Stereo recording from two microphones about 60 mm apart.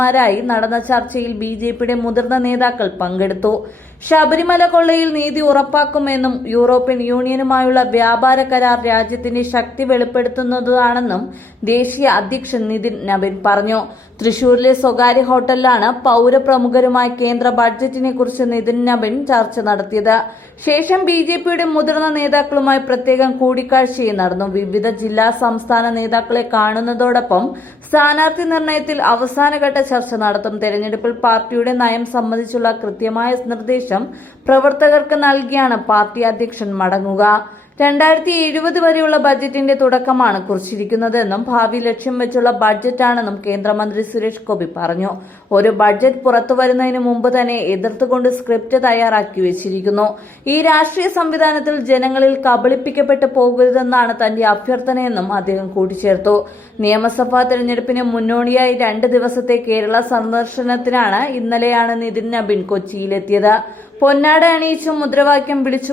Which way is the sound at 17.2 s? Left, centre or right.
Left.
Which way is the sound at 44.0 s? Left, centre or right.
Left.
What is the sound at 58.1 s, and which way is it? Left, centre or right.
Speech, left.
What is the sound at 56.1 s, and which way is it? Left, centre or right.
A woman's voice, left.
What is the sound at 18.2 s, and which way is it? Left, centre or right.
Speech, left.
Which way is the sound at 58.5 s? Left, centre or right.
Left.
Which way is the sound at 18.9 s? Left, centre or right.
Left.